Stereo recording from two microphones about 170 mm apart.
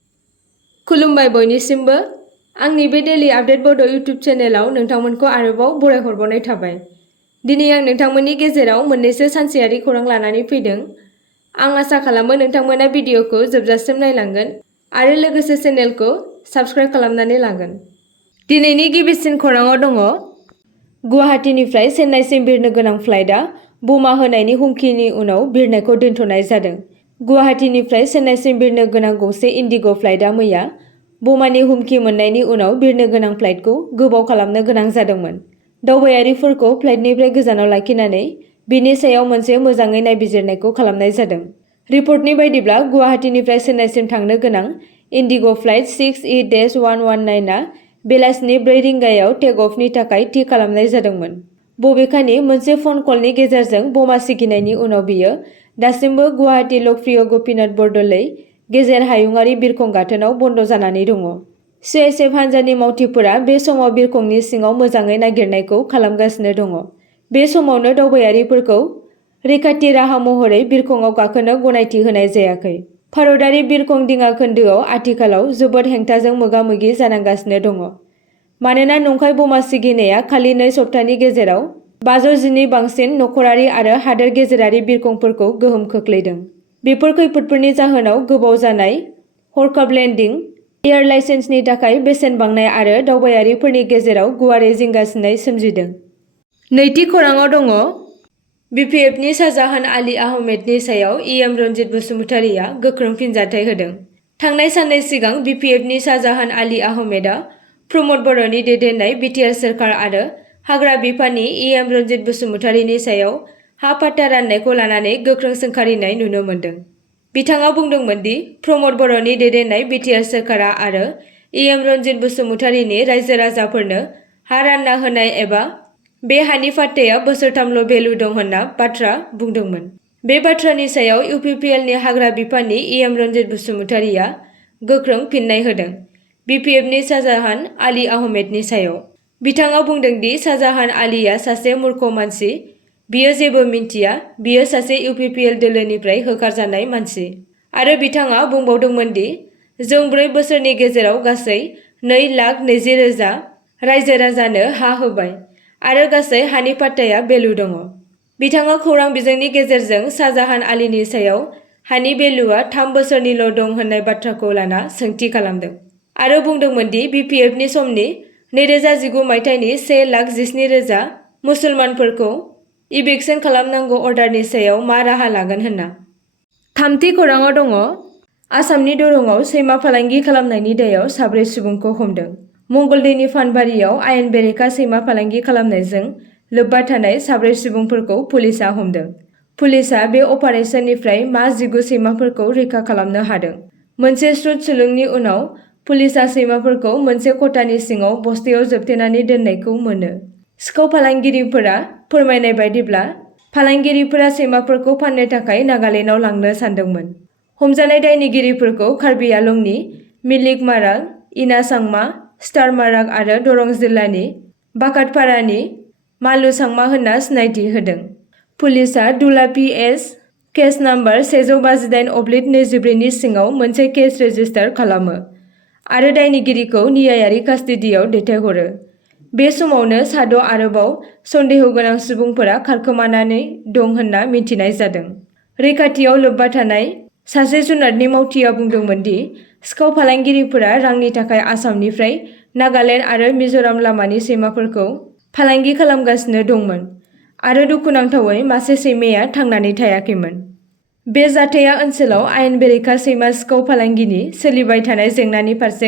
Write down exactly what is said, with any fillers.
खुलुमबाय बयनिसिमबो आंनि बे डेली आपडेट बड' इउटुब चेनेलाव नोंथांमोनखौ आरोबाव बरायहरबावनाय थाबाय। दिनै आं नोंथांमोननि गेजेराव मोननैसो सानसेयारि खौरां लानानै फैदों। आं आसा खालामो नोंथांमोना भिडिअखौ जोबजासिम नायलांगोन आरो लोगोसे चेनेलखौ साबस्क्राइब खालामनानै लागोन। दिनैनि गिबिसिन खौराङाव दङ गुवाहाटीनिफ्राय चेन्नाइसिम बिरनो गोनां फ्लाइटआ बमा होनायनि हुमखिनि उनाव बिरनायखौ दोनथ'नाय जादों। गुवाहाटीनिफ्राय चेन्नाइसिम बिरनो गोनां गंसे इन्डिग' फ्लाइटआ मैया बमानि हुमखि मोननायनि उनाव बिरनो गोनां फ्लाइटखौ गोबाव खालामनो गोनां जादोंमोन। दावबायारिफोरखौ फ्लाइटनिफ्राय गोजानाव लाखिनानै बिनि सायाव मोनसे मोजाङै नायबिजिरनायखौ खालामनाय जादों। रिपर्टनि बायदिब्ला गुवाहाटीनिफ्राय चेन्नाइसिम थांनो गोनां इन्डिग' flight six E dash one one nine आ बेलासिनि ब्रै रिंगायाव टेक अफनि थाखाय थि खालामनाय जादोंमोन। बबेखानि मोनसे फन कलनि गेजेरजों बमा सिगिनायनि उनाव बियो दासिमबो गुवाहाटी लकप्रिय गपिनाथ बरदलै गेजेर हायुंआरि बिरखं गाथोनाव बन्द' जानानै दङ। सि आइ एस एफ हान्जानि मावथिफोरा बे समाव बिरखंनि सिङाव मोजाङै नागिरनायखौ खालामगासिनो दङ। बे समावनो दावबायारिफोरखौ रैखाथि राहा महरै बिरखंआव गाखोनो गनायथि होनाय जायाखै। भारतारि बिरखं दिङा खोन्दोआव आथिखालाव जोबोद हेंथाजों मोगा-मोगि जानांगासिनो दङ। मानोना नंखाय बमा सिगिनाया खालि नै सप्तानि गेजेराव बाजौ जिनि बांसिन नखरारि आरो हादोर गेजेरारि बिरखंफोरखौ गोहोम खोख्लैदों। बेफोर खैफोदफोरनि जाहोनाव गोबाव जानाय हरखाब लेन्डिं, एयार लाइसेन्सनि थाखाय बेसेन बांनाय आरो दावबायारिफोरनि गेजेराव गुवारै जिंगासिनाय सोमजिदों। नैथि खौराङाव दङ बि पि एफनि शाहजाहान आली आहमेदनि सायाव इ एम रनजित बसुमतारीआ गोख्रों फिनजाथाय होदों। थांनाय साननै सिगां बि पि एफनि शाहजाहान आली आहमेदआ प्रमद बर'नि दैदेननाय बि टि आर सोरखार आरो हाग्रा बिफाननि इ एम रनजित बसुमतारीनि सायाव हा पाट्टा राननायखौ लानानै गोख्रों सोंखारिनाय नुनो मोन्दों। बिथाङा बुंदोंमोन दि प्रमद बर'नि दैदेननाय बि टि आर सोरखारा आरो इ एम रनजित बसुमतारीनि रायजो राजाफोरनो हा रानना होनाय एबा बे हानि पाट्टाया बोसोरथामल' भेलु दं होनना बाथ्रा बुंदोंमोन। बे बाथ्रानि सायाव इउ पि पि एलनि हाग्रा बिफाननि इ एम रनजित बसुमतारीआ गोख्रों फिननाय होदों। बि पि एफनि शाहजाहान आली आहमेदनि सायाव बिथाङा बुंदों दि शाहजाहान आलीआ सासे मूर्ख मानसि, बियो जेबो मिन्थिया, बियो सासे इउ पि पि एल दोलोनिफ्राय होखारजानाय मानसि। आरो बिथाङा बुंबावदोंमोन दि जों ब्रै बोसोरनि गेजेराव गासै नै लाख नैजि रोजा रायजो राजानो हा होबाय आरो गासै हानि पाट्टाया भेलु दङ। बिथाङा खौरां बिजोंनि गेजेरजों शाहजाहान आलीनि सायाव हानि भेलुआ थाम बोसोरनिल' दं होननाय बाथ्राखौ लाना सोंथि खालामदों आरो बुंदोंमोन दि बि पि एफनि समनि नैरोजा जिगु मायथाइनि से लाख जिस्नि रोजा मुसलमानफोरखौ इभिक्सन खालामनांगौ अर्डारनि सायाव मा राहा लागोन होनना। थामथि खौराङाव दङ आसामनि दरंआव सैमा फालांगि खालामनायनि दायाव साब्रै सुबुंखौ हमदों। मंगलदैनि फानबारियाव आयेन बेरेखा सैमा फालांगि खालामनायजों लोब्बा थानाय साब्रै सुबुंफोरखौ पुलिसआ हमदों। पुलिसआ बे अपारेशननिफ्राय मा जिगु सैमाफोरखौ रैखा खालामनो हादों। मोनसे श्रुत सुलुंनि उनाव पुलिसआ सैमाफोरखौ मोनसे खथानि सिङाव बस्तायाव जोबथेनानै दोननायखौ मोनो। सिखाव फालांगिरिफोरा फोरमायनाय बायदिब्ला फालांगिरिफोरा सैमाफोरखौ फाननो थाखाय नागालेन्डआव लांनो सानदोंमोन। हमजानाय दायनिगिरिफोरखौ कार्बि आंलंनि मिलिक माराग, इनासांमा, स्टार माराग आरो दरं जिल्लानि बाकातपारानि मालुसांमा होनना सिनायथि होदों। पुलिसआ दुला पि एस केस नाम्बार सेजौ बाजिदाइन अब्लिट नैजिब्रैनि सिङाव मोनसे केस रेजिस्टार खालामो आरो दायनिगिरिखौ न्यायारि कास्टडियाव दैथायहरो। बे समावनो साद' आरोबाव सन्देह गोनां सुबुंफोरा खारखोमानानै दं होनना मिथिनाय जादों। रैखाथियाव लोब्बा थानाय सासे जुनारनि मावथिआ बुंदोंमोन दि सिखाव फालांगिरिफोरा रांनि थाखाय आसामनिफ्राय नागालेन्ड आरो मिज'राम लामानि सैमाफोरखौ फालांगि खालामगासिनो दंमोन आरो दुखुनांथावै मासे सैमाया थांनानै थायाखैमोन। बे जाथाया ओनसोलाव आयेन बेरेखा सैमा सिखाव फालांगिनि सोलिबाय थानाय जेंनानि फारसे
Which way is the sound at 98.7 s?
50° right (ahead or behind).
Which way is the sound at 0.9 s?
65° right (ahead or behind).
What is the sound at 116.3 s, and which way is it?
A woman's voice, 50° right (ahead or behind).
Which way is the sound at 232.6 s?
50° right (ahead or behind).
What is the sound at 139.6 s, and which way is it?
A woman's voice, 50° right (ahead or behind).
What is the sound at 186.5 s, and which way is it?
A woman's voice, 50° right (ahead or behind).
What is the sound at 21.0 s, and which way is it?
A woman's voice, 45° right (ahead or behind).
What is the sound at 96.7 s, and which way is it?
A woman's voice, 60° right (ahead or behind).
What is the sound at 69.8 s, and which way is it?
A woman's voice, 40° right (ahead or behind).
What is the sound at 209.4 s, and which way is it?
A woman's voice, 50° right (ahead or behind).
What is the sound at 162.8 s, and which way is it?
A woman's voice, 50° right (ahead or behind).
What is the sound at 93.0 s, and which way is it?
A woman's voice, 45° right (ahead or behind).